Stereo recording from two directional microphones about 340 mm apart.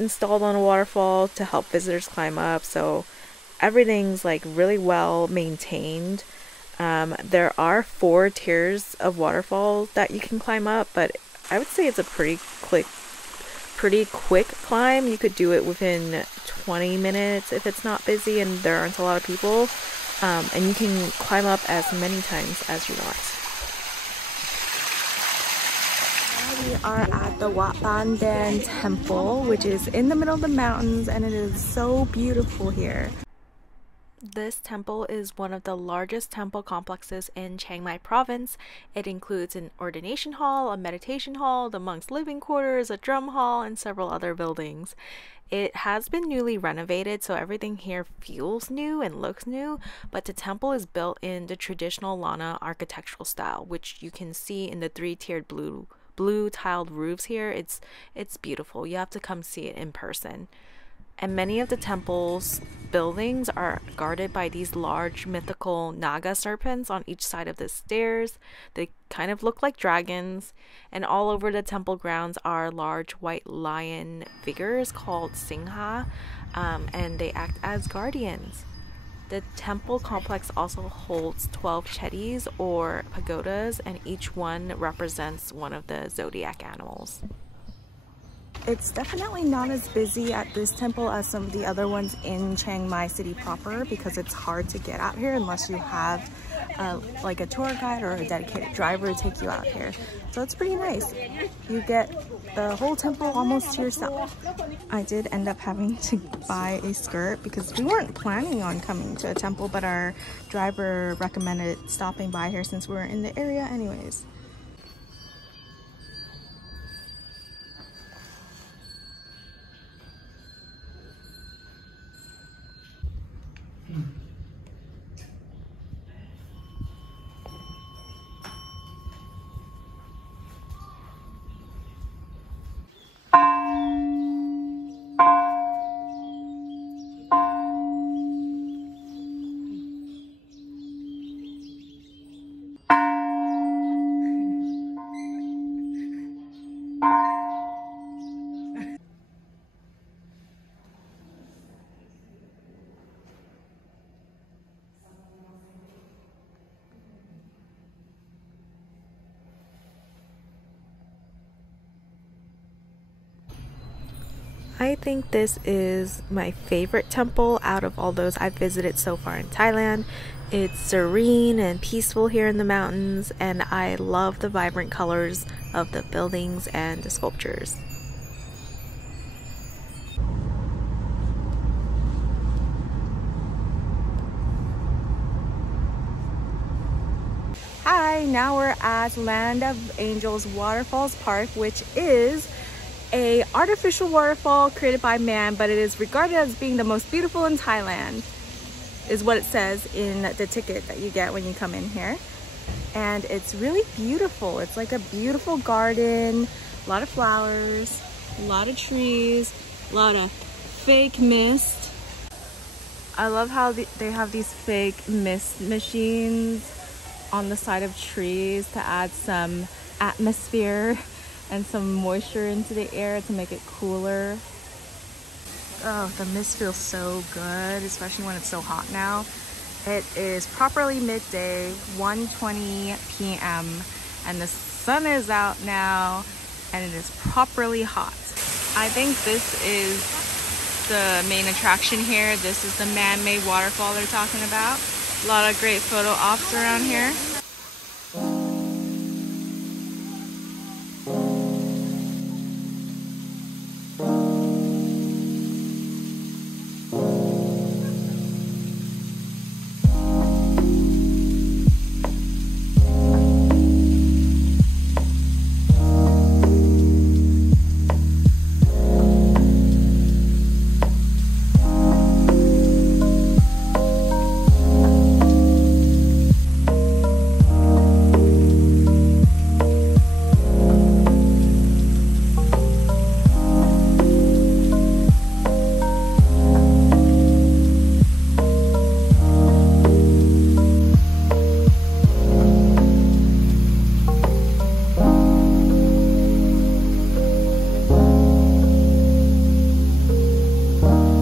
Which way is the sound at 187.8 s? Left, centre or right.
Centre.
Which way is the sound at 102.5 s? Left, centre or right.
Centre.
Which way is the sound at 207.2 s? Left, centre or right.
Centre.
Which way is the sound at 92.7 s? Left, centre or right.
Centre.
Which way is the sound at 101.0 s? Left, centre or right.
Left.